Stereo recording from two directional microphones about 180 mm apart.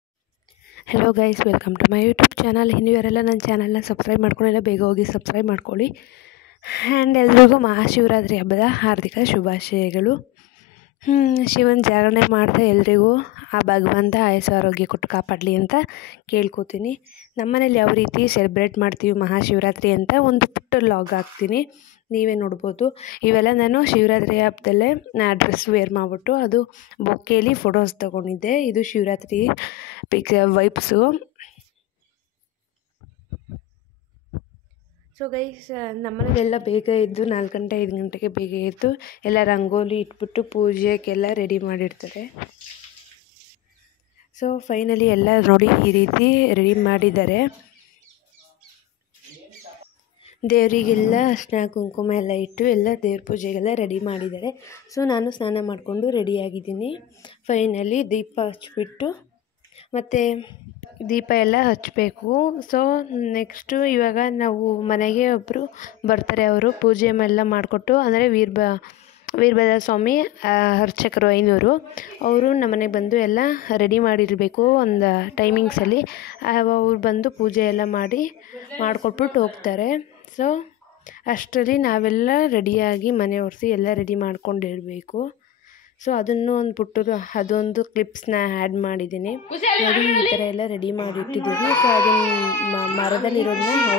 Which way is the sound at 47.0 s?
70° left (ahead or behind).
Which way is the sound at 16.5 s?
40° left (ahead or behind).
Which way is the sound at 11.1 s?
45° left (ahead or behind).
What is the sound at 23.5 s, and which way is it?
A woman's voice, 60° left (ahead or behind).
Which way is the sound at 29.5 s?
65° left (ahead or behind).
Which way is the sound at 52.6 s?
50° left (ahead or behind).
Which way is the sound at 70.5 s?
60° left (ahead or behind).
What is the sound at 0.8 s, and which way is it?
Speech, 65° left (ahead or behind).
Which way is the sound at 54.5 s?
15° left (ahead or behind).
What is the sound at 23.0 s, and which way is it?
Speech, 60° left (ahead or behind).